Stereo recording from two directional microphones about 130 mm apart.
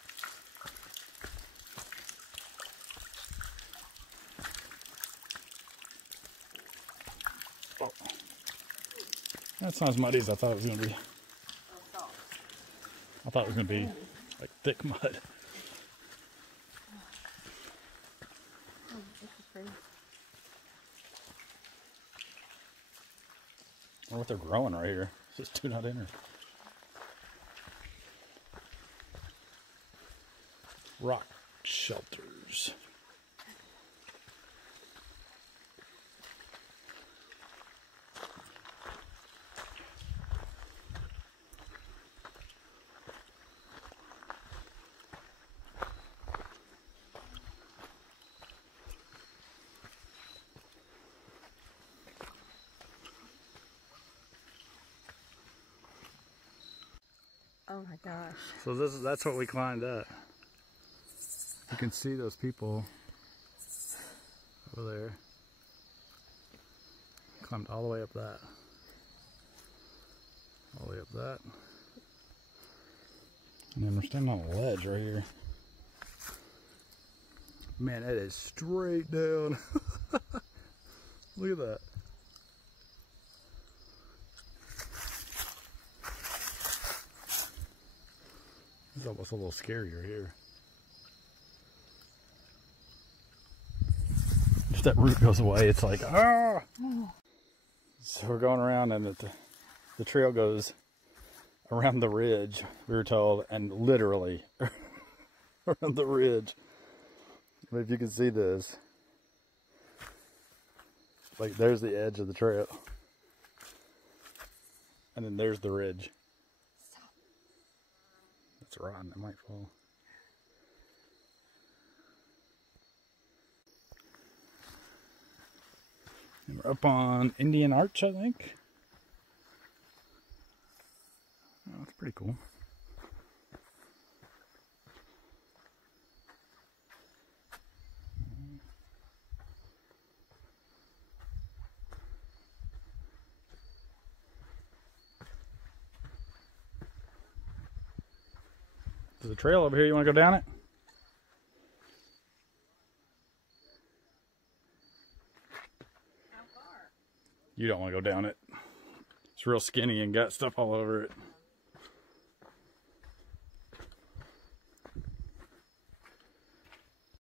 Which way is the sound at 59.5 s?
5° right (ahead or behind).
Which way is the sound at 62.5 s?
10° right (ahead or behind).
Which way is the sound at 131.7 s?
20° right (ahead or behind).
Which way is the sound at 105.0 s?
25° right (ahead or behind).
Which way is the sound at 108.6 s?
35° right (ahead or behind).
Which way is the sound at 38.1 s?
Centre (ahead or behind).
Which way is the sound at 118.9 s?
30° right (ahead or behind).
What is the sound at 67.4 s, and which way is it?
Cricket, 15° right (ahead or behind).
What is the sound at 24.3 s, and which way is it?
Speech, 40° right (ahead or behind).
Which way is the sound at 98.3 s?
25° right (ahead or behind).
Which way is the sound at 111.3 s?
15° right (ahead or behind).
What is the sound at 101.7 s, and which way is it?
Speech, 30° right (ahead or behind).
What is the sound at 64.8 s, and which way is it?
Cricket, 15° right (ahead or behind).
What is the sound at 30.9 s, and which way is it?
Speech, 50° right (ahead or behind).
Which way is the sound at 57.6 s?
30° left (ahead or behind).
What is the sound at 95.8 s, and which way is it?
Speech, 15° right (ahead or behind).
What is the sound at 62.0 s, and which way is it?
Speech, 20° right (ahead or behind).